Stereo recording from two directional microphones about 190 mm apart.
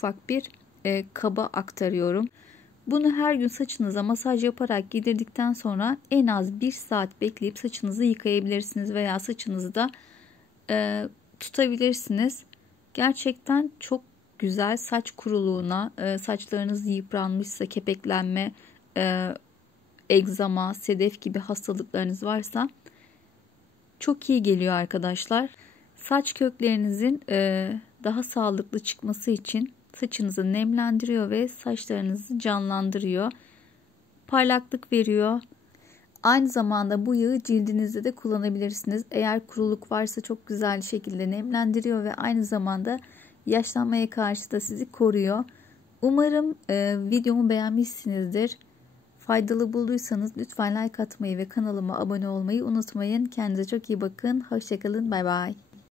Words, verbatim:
ufak bir e, kaba aktarıyorum. Bunu her gün saçınıza masaj yaparak giydirdikten sonra en az bir saat bekleyip saçınızı yıkayabilirsiniz veya saçınızı da e, tutabilirsiniz. Gerçekten çok güzel saç kuruluğuna, e, saçlarınız yıpranmışsa, kepeklenme, e, egzama, sedef gibi hastalıklarınız varsa çok iyi geliyor arkadaşlar. Saç köklerinizin e, daha sağlıklı çıkması için saçınızı nemlendiriyor ve saçlarınızı canlandırıyor. Parlaklık veriyor. Aynı zamanda bu yağı cildinizde de kullanabilirsiniz. Eğer kuruluk varsa çok güzel şekilde nemlendiriyor ve aynı zamanda yaşlanmaya karşı da sizi koruyor. Umarım e, videomu beğenmişsinizdir. Faydalı bulduysanız lütfen like atmayı ve kanalıma abone olmayı unutmayın. Kendinize çok iyi bakın. Hoşça kalın. Bay bay.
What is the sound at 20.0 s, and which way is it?
Speech, 15° left (ahead or behind).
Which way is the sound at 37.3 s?
15° left (ahead or behind).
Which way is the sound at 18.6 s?
10° left (ahead or behind).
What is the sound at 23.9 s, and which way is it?
Speech, 5° left (ahead or behind).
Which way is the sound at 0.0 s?
15° left (ahead or behind).